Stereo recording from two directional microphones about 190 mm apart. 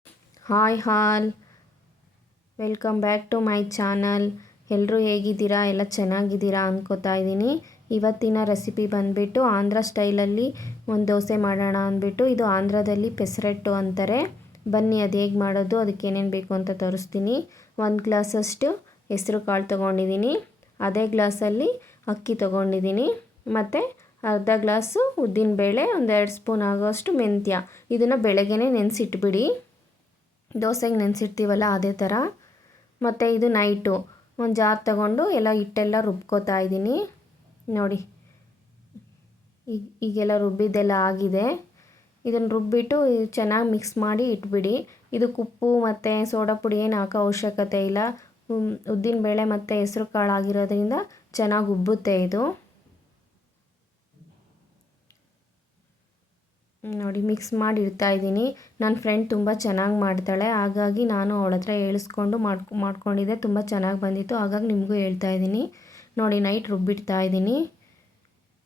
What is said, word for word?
Hi hall welcome back to my channel. ಎಲ್ಲರೂ ಹೇಗಿದ್ದೀರಾ? ಎಲ್ಲ ಚೆನ್ನಾಗಿದ್ದೀರಾ ಅಂದ್ಕೋತಾ ಇದ್ದೀನಿ. ಇವತ್ತಿನ ರೆಸಿಪಿ ಬಂದುಬಿಟ್ಟು ಆಂಧ್ರ ಸ್ಟೈಲಲ್ಲಿ ಒಂದು ದೋಸೆ ಮಾಡೋಣ ಅಂದ್ಬಿಟ್ಟು. ಇದು ಆಂಧ್ರದಲ್ಲಿ ಪೆಸರೆಟ್ಟು ಅಂತಾರೆ. ಬನ್ನಿ ಅದು ಹೇಗೆ ಮಾಡೋದು, ಅದಕ್ಕೆ ಏನೇನು ಬೇಕು ಅಂತ ತೋರಿಸ್ತೀನಿ. ಒಂದು ಗ್ಲಾಸಷ್ಟು ಹೆಸರು ಕಾಳು ತೊಗೊಂಡಿದ್ದೀನಿ, ಅದೇ ಗ್ಲಾಸಲ್ಲಿ ಅಕ್ಕಿ ತೊಗೊಂಡಿದ್ದೀನಿ, ಮತ್ತು ಅರ್ಧ ಗ್ಲಾಸು ಉದ್ದಿನಬೇಳೆ, ಒಂದೆರಡು ಸ್ಪೂನ್ ಆಗೋಷ್ಟು ಮೆಂತ್ಯ. ಇದನ್ನು ಬೆಳಗ್ಗೆನೇ ನೆನೆಸಿಟ್ಬಿಡಿ, ದೋಸೆಗೆ ನೆನೆಸಿರ್ತೀವಲ್ಲ ಅದೇ ಥರ. ಮತ್ತು ಇದು ನೈಟು ಒಂದು ಜಾರ್ ತಗೊಂಡು ಎಲ್ಲ ಹಿಟ್ಟೆಲ್ಲ ರುಬ್ಕೋತಾ ಇದ್ದೀನಿ. ನೋಡಿ ಈಗ ಈಗೆಲ್ಲ ರುಬ್ಬಿದ್ದೆಲ್ಲ ಆಗಿದೆ. ಇದನ್ನು ರುಬ್ಬಿಟ್ಟು ಚೆನ್ನಾಗಿ ಮಿಕ್ಸ್ ಮಾಡಿ ಇಟ್ಬಿಡಿ. ಇದಕ್ಕೆ ಉಪ್ಪು ಮತ್ತು ಸೋಡಾ ಪುಡಿ ಏನು ಹಾಕೋ ಅವಶ್ಯಕತೆ ಇಲ್ಲ. ಉದ್ದಿನಬೇಳೆ ಮತ್ತು ಹೆಸರು ಕಾಳು ಆಗಿರೋದ್ರಿಂದ ಚೆನ್ನಾಗಿ ಉಬ್ಬುತ್ತೆ ಇದು. ನೋಡಿ ಮಿಕ್ಸ್ ಮಾಡಿ ಇಡ್ತಾ ಇದ್ದೀನಿ. ನನ್ನ ಫ್ರೆಂಡ್ ತುಂಬ ಚೆನ್ನಾಗಿ ಮಾಡ್ತಾಳೆ, ಹಾಗಾಗಿ ನಾನು ಅವಳ ಹತ್ರ ಹೇಳಿಸ್ಕೊಂಡು ಮಾಡ್ಕೊ ಮಾಡ್ಕೊಂಡಿದ್ದೆ ತುಂಬ ಚೆನ್ನಾಗಿ ಬಂದಿತ್ತು, ಹಾಗಾಗಿ ನಿಮಗೂ ಹೇಳ್ತಾ ಇದ್ದೀನಿ. ನೋಡಿ ನೈಟ್ ರುಬ್ಬಿಡ್ತಾ ಇದ್ದೀನಿ.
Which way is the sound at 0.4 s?
15° left (ahead or behind).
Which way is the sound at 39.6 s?
15° left (ahead or behind).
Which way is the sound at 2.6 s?
15° left (ahead or behind).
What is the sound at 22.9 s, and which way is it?
Speech, 10° left (ahead or behind).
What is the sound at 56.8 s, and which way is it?
Speech, 15° left (ahead or behind).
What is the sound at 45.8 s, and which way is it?
Speech, 15° left (ahead or behind).